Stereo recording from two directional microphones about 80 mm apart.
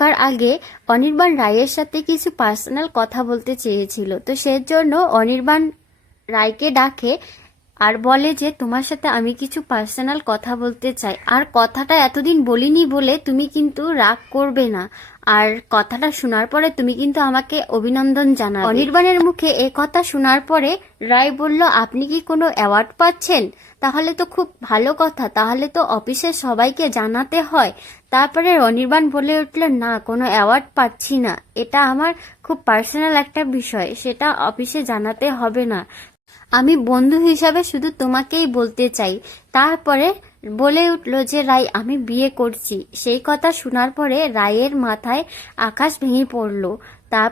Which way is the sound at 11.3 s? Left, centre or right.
Left.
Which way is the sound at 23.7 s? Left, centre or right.
Left.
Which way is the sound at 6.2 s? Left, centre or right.
Left.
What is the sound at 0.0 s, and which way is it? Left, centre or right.
A woman's voice, left.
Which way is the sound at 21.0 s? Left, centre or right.
Left.